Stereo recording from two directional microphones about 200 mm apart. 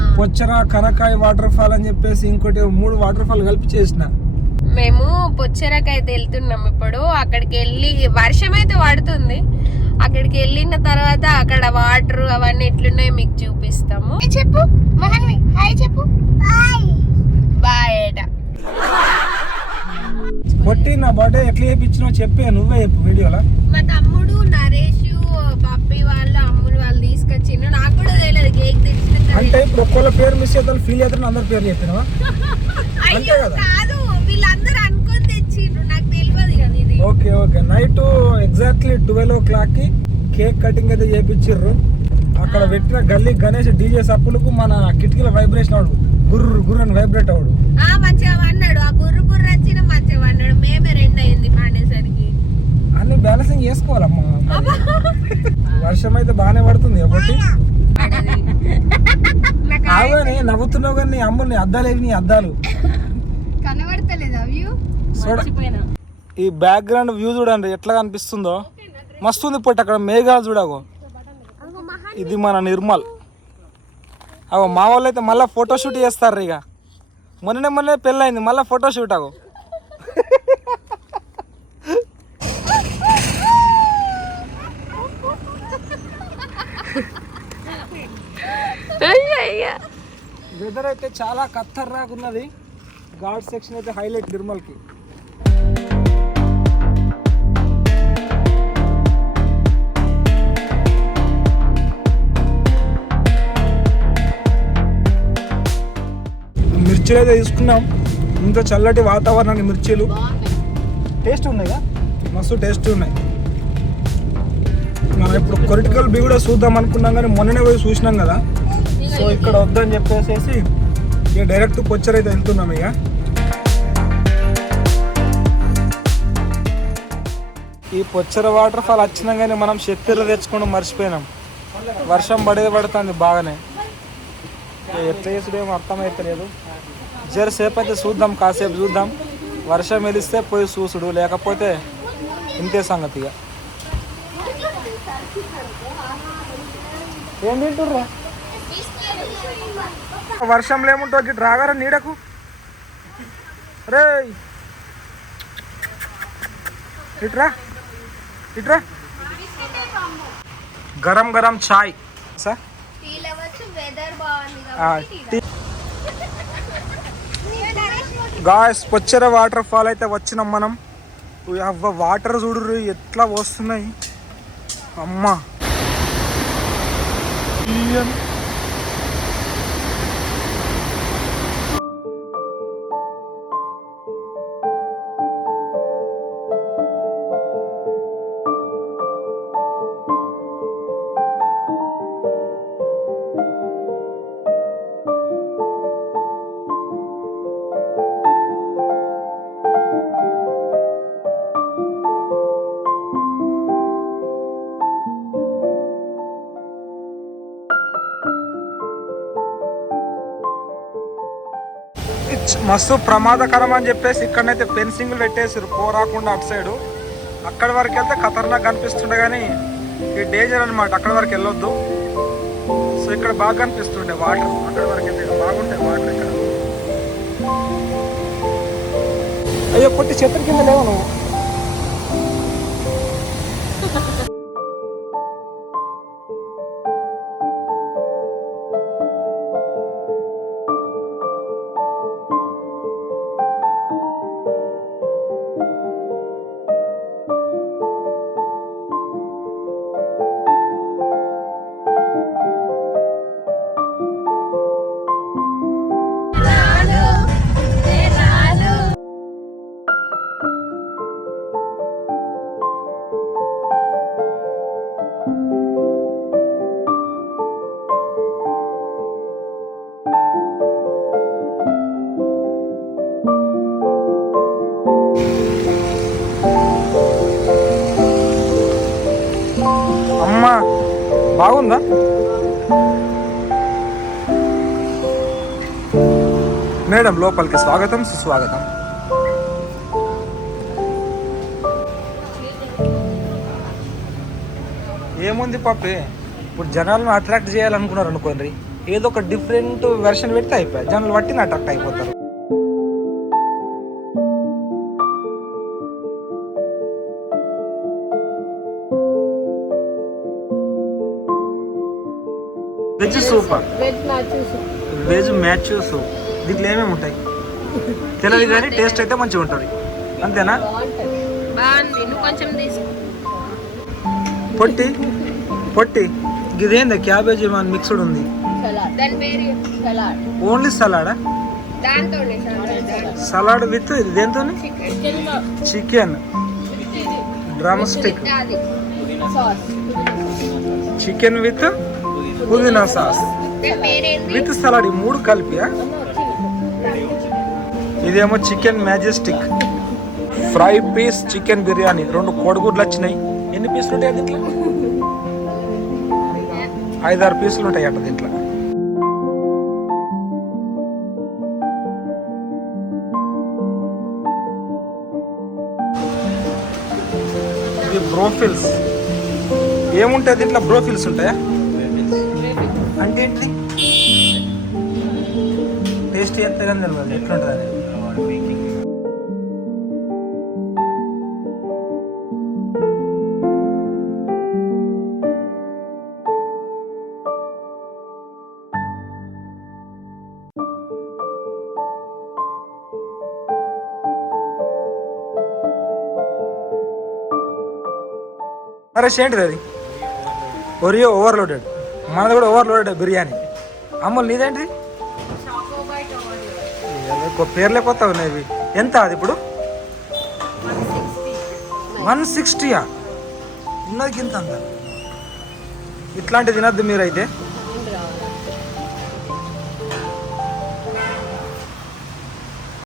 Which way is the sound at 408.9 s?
Centre (ahead or behind).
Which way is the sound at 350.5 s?
5° left (ahead or behind).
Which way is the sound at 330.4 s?
20° left (ahead or behind).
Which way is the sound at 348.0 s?
5° left (ahead or behind).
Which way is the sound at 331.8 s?
55° left (ahead or behind).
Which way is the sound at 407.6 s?
5° right (ahead or behind).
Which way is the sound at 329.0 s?
55° left (ahead or behind).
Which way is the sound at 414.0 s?
10° right (ahead or behind).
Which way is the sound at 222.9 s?
5° right (ahead or behind).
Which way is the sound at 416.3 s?
Centre (ahead or behind).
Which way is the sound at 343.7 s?
55° left (ahead or behind).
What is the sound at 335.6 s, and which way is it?
Speech, 10° left (ahead or behind).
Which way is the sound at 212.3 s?
5° right (ahead or behind).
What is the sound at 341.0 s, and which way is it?
Speech, 5° left (ahead or behind).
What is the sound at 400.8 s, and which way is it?
Speech, 10° right (ahead or behind).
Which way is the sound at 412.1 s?
10° right (ahead or behind).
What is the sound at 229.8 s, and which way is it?
Speech, centre (ahead or behind).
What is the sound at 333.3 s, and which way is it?
Speech, 5° left (ahead or behind).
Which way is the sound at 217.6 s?
5° right (ahead or behind).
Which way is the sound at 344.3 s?
10° left (ahead or behind).